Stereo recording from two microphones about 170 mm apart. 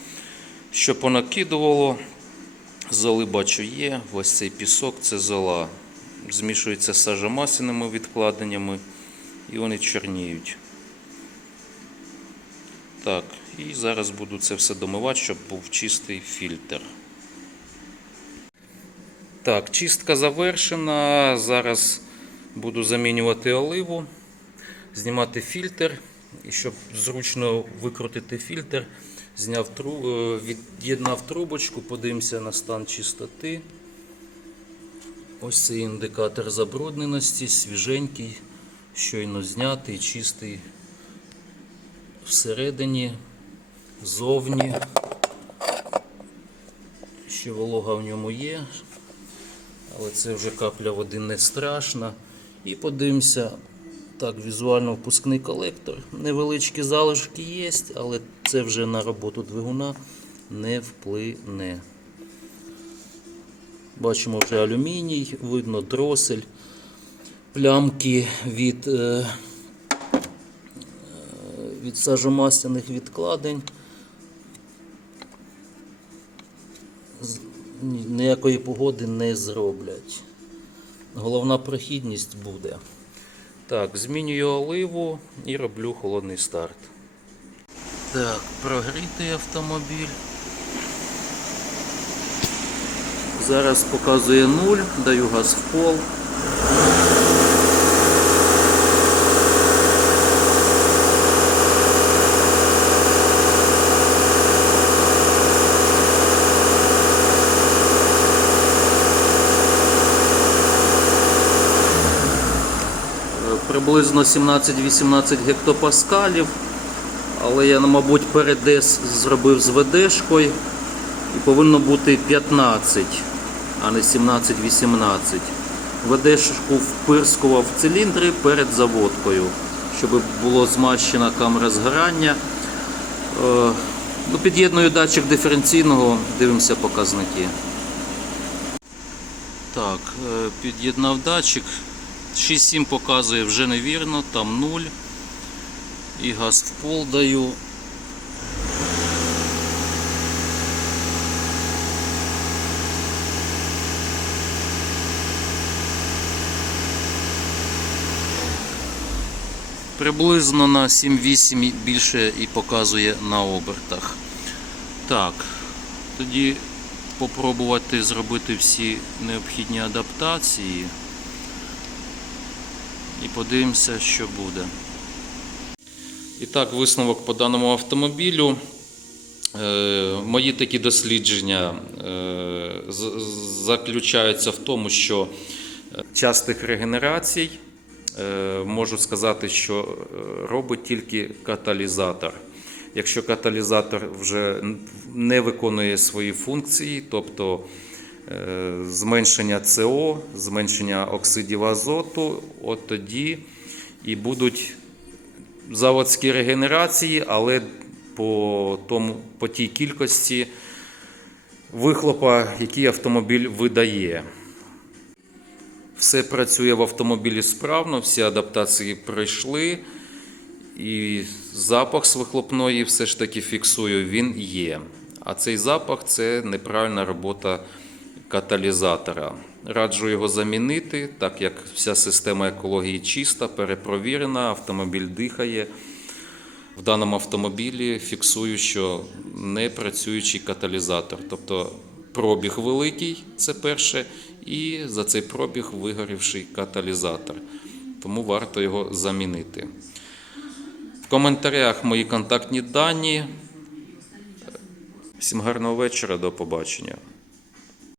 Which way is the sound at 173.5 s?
10° right (ahead or behind).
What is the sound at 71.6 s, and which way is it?
Speech, 25° right (ahead or behind).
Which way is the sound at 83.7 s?
10° right (ahead or behind).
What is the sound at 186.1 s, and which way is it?
Speech, 15° right (ahead or behind).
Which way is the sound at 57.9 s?
25° right (ahead or behind).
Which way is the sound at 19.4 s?
10° right (ahead or behind).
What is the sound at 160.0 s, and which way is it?
Speech, 15° right (ahead or behind).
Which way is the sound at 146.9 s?
30° right (ahead or behind).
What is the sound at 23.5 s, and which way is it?
Speech, 10° right (ahead or behind).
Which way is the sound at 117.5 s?
10° right (ahead or behind).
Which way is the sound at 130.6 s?
5° right (ahead or behind).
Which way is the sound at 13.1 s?
5° right (ahead or behind).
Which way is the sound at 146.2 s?
10° right (ahead or behind).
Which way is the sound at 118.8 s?
30° right (ahead or behind).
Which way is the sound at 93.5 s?
15° right (ahead or behind).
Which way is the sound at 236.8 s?
5° left (ahead or behind).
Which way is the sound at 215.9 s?
15° right (ahead or behind).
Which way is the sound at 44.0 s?
15° right (ahead or behind).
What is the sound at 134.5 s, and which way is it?
Speech, centre (ahead or behind).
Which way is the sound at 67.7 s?
30° right (ahead or behind).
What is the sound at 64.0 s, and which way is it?
Speech, 15° right (ahead or behind).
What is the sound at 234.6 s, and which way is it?
Speech, 10° right (ahead or behind).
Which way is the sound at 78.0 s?
25° right (ahead or behind).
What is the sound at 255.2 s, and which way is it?
A man's voice, centre (ahead or behind).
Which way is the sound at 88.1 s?
Centre (ahead or behind).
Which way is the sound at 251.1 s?
Centre (ahead or behind).